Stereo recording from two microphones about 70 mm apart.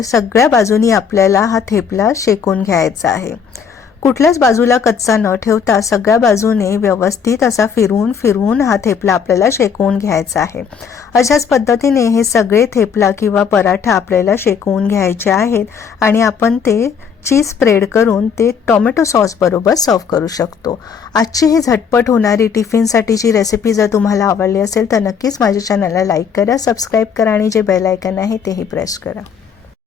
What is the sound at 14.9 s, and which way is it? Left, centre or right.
A woman's voice, left.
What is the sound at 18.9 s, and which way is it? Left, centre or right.
A woman's voice, left.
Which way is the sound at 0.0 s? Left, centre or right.
Left.